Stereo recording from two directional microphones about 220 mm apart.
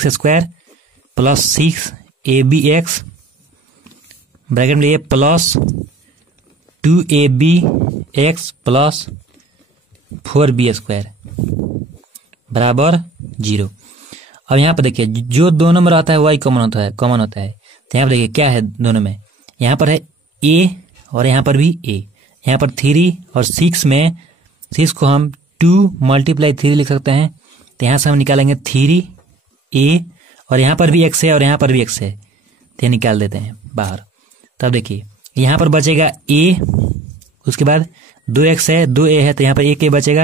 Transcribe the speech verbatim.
Square plus six A B x bracket में लिए plus two A B x plus four B square बराबर zero. अब यहाँ पर देखिए जो दोनों में रहता है वही कॉमन होता है कॉमन होता है तो यहाँ पर देखिए क्या है दोनों में, यहाँ पर है ए और यहाँ पर भी ए। यहाँ पर थ्री और सिक्स में सिक्स को हम टू मल्टीप्लाई थ्री लिख सकते हैं तो यहाँ से हम निकालेंगे थ्री ए और यहाँ पर भी एक्स है और यहाँ पर भी एक्स है तो निकाल देते हैं बाहर। तब देखिए यहाँ पर बचेगा ए, उसके बाद दो एक्स है दो ए है तो यहाँ पर एक ए बचेगा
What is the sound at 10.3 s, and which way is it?
A man's voice, 25° right (ahead or behind).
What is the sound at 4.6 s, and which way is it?
Speech, 35° right (ahead or behind).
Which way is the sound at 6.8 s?
30° right (ahead or behind).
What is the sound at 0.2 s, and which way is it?
Speech, 35° right (ahead or behind).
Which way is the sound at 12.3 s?
25° right (ahead or behind).